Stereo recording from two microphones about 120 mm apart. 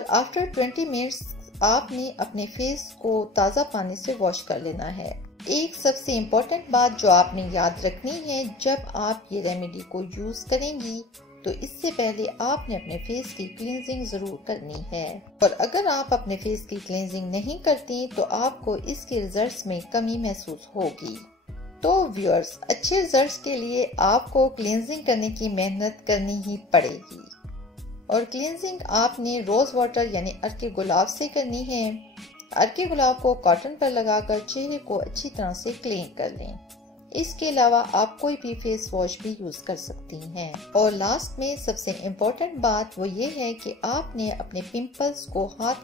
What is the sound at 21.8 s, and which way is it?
Speech, 60° left (ahead or behind).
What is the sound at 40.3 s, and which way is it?
Speech, 60° left (ahead or behind).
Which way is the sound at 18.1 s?
60° left (ahead or behind).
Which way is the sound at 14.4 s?
55° left (ahead or behind).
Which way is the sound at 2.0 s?
60° left (ahead or behind).